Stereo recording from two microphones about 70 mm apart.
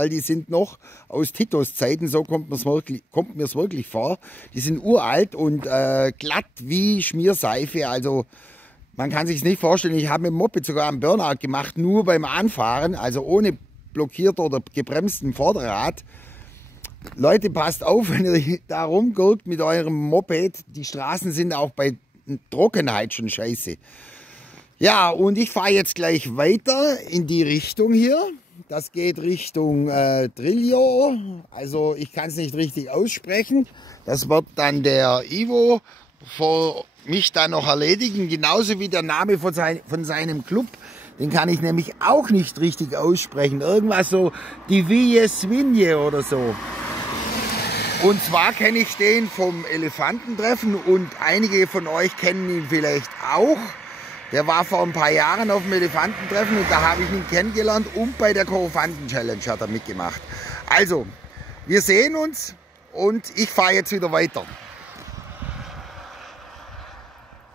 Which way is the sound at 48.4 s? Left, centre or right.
Left.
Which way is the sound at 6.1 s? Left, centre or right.
Centre.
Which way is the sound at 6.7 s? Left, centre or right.
Left.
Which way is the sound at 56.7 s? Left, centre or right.
Left.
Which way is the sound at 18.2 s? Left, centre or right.
Left.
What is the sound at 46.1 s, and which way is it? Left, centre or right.
Speech, right.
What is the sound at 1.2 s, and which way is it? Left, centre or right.
Speech, left.